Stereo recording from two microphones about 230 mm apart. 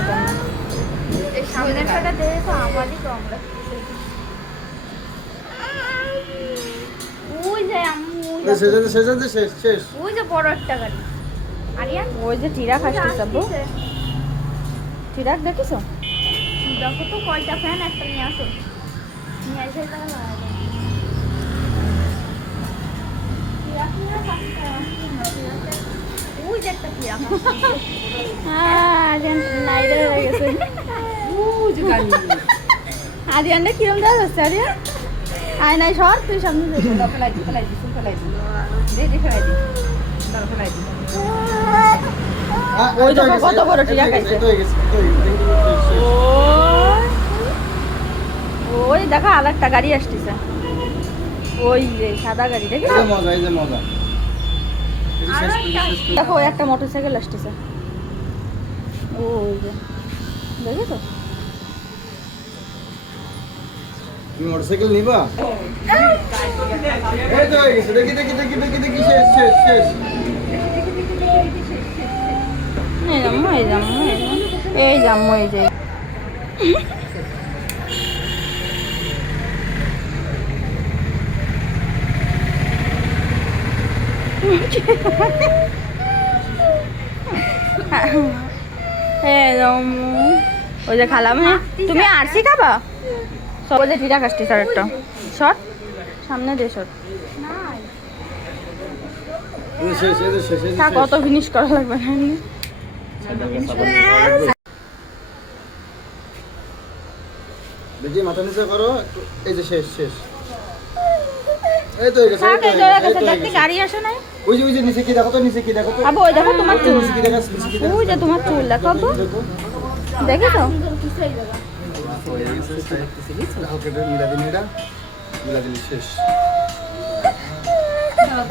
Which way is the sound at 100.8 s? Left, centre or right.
Centre.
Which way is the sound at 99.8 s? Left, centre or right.
Right.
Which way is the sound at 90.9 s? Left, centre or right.
Centre.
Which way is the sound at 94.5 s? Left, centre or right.
Centre.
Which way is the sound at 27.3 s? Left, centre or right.
Right.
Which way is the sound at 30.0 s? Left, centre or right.
Centre.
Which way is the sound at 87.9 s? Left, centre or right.
Centre.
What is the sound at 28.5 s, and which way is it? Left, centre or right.
Child singing, centre.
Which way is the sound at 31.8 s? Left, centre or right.
Right.